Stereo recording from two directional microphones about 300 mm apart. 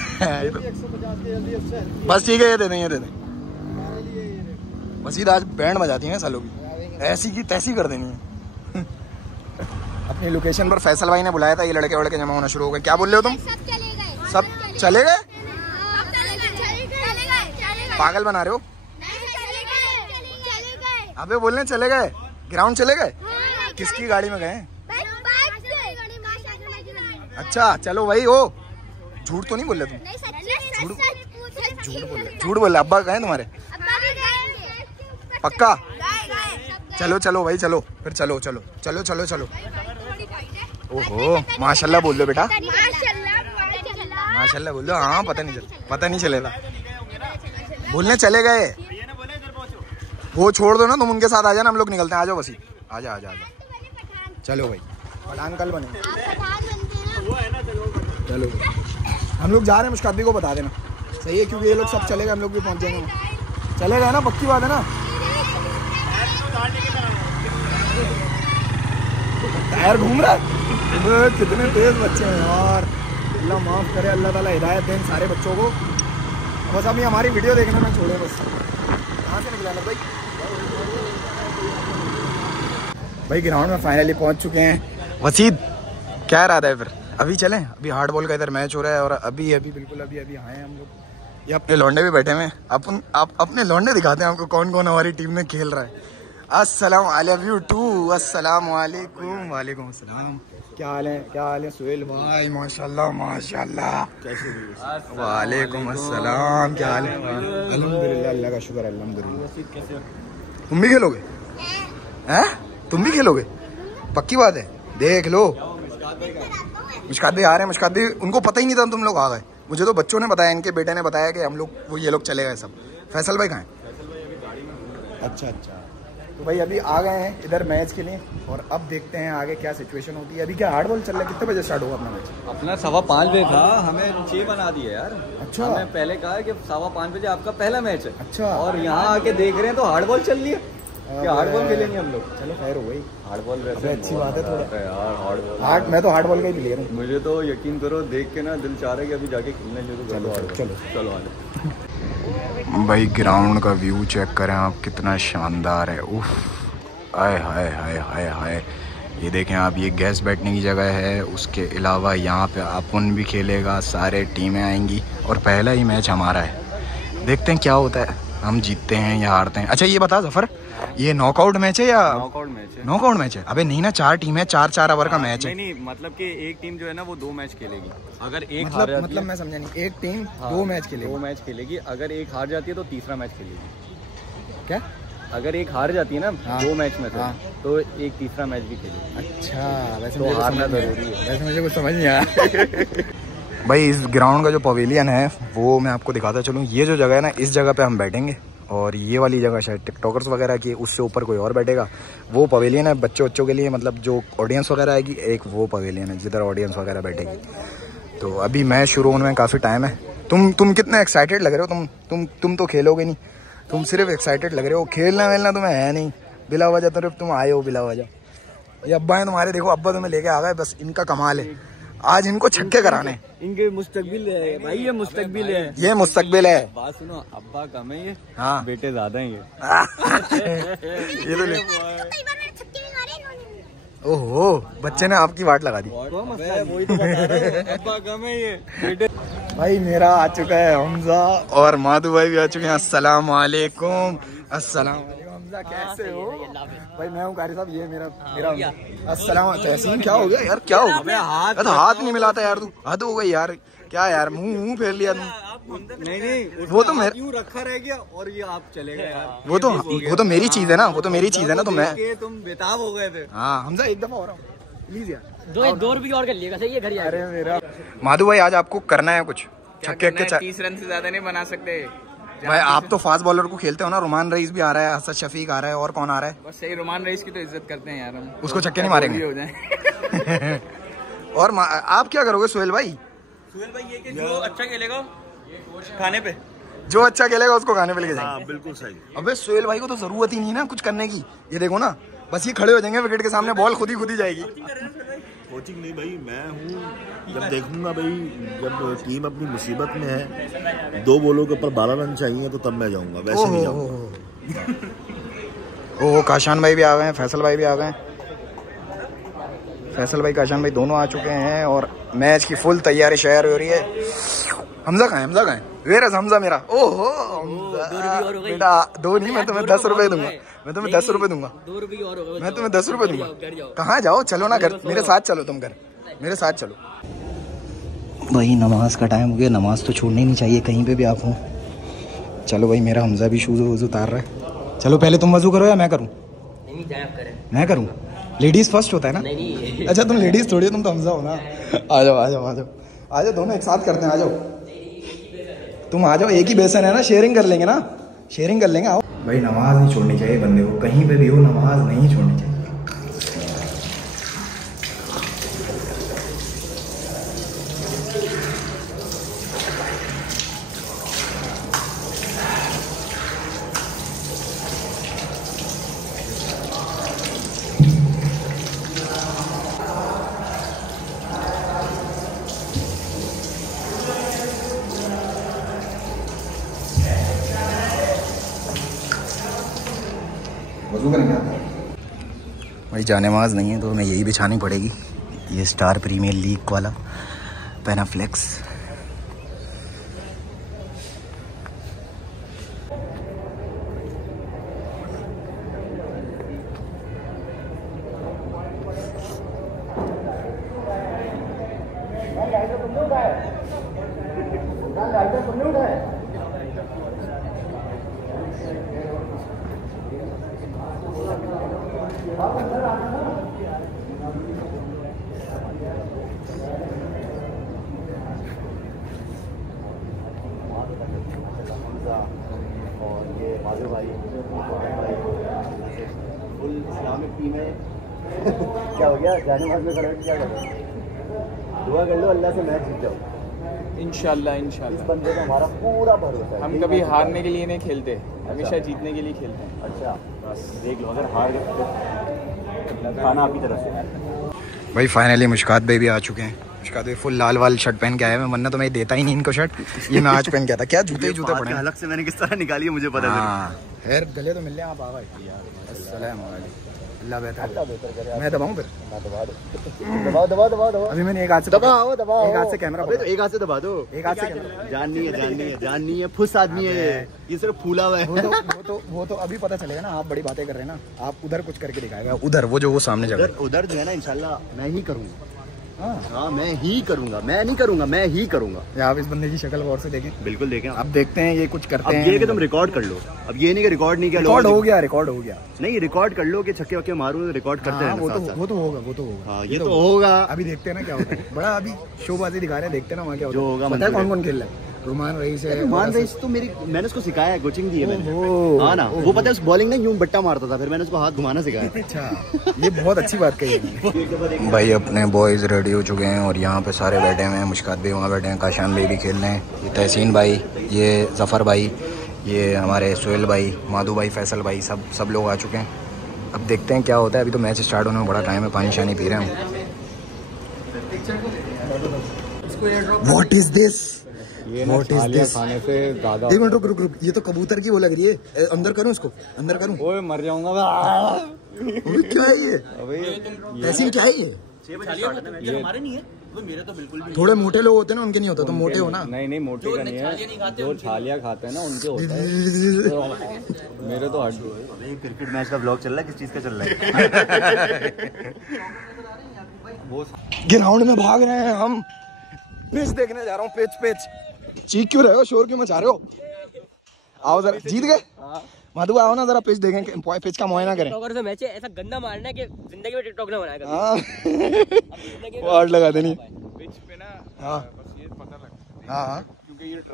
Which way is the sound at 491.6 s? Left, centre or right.
Centre.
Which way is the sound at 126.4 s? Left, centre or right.
Centre.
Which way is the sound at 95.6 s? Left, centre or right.
Right.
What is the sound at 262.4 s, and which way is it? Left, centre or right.
A man's voice, centre.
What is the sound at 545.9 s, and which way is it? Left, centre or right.
Speech, centre.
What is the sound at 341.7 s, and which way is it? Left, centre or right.
A man's voice, left.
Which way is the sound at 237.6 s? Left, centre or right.
Centre.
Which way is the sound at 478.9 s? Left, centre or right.
Centre.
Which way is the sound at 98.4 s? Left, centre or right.
Centre.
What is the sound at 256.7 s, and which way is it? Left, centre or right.
Speech, centre.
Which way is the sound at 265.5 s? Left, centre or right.
Right.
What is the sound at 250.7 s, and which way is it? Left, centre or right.
A man's voice, centre.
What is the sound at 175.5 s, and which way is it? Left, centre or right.
Speech, right.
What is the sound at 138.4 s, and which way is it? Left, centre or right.
A man's voice, centre.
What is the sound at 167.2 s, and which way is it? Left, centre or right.
Speech, centre.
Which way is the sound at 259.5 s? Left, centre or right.
Centre.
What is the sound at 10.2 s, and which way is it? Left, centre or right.
Speech, centre.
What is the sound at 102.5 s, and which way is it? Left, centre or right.
Speech, centre.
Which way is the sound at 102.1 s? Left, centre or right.
Left.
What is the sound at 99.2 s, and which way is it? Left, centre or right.
Speech, centre.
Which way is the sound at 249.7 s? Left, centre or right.
Right.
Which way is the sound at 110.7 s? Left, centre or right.
Centre.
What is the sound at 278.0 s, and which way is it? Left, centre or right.
A man's voice, centre.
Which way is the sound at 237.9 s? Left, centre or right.
Centre.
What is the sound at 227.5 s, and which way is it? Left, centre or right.
Speech, right.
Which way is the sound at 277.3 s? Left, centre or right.
Right.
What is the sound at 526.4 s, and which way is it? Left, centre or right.
Speech, centre.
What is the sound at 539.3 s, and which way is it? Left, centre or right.
Speech, centre.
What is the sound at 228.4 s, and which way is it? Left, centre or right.
Speech, centre.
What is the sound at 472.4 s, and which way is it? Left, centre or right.
A man's voice, centre.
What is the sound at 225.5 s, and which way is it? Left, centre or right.
Speech, centre.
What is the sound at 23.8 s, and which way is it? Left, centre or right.
Speech, centre.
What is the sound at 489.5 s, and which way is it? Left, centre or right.
Speech, right.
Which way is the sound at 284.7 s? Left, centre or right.
Centre.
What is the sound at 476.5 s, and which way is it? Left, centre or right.
Speech, centre.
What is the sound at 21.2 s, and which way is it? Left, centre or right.
Speech, centre.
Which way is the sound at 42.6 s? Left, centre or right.
Right.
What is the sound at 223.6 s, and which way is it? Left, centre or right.
Speech, right.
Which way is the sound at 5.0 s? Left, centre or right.
Centre.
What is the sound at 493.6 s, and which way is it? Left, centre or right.
Speech, centre.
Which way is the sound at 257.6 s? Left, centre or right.
Centre.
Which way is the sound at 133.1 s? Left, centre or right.
Centre.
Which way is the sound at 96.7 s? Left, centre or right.
Centre.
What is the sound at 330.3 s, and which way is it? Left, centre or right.
A man's voice, centre.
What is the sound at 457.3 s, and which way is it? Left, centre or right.
Speech, centre.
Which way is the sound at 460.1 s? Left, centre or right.
Centre.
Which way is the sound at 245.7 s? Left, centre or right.
Centre.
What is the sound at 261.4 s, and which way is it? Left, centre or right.
A man's voice, centre.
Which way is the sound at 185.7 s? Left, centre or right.
Centre.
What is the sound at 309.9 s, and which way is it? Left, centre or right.
A man's voice, centre.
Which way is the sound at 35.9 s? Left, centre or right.
Left.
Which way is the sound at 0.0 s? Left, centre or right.
Centre.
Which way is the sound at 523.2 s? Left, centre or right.
Centre.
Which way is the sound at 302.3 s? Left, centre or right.
Centre.